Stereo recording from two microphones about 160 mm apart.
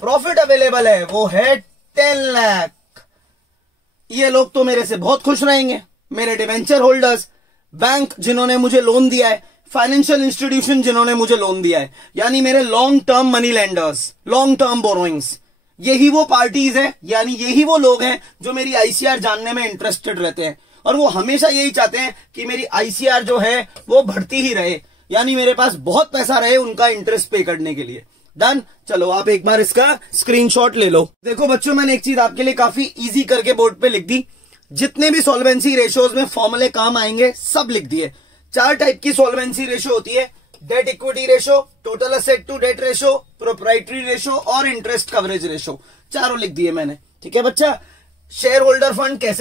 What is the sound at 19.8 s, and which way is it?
A man's voice, 30° right (ahead or behind).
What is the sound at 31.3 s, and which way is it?
Speech, 55° right (ahead or behind).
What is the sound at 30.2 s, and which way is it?
Speech, 45° right (ahead or behind).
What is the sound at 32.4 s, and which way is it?
Speech, 20° right (ahead or behind).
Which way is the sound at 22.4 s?
5° right (ahead or behind).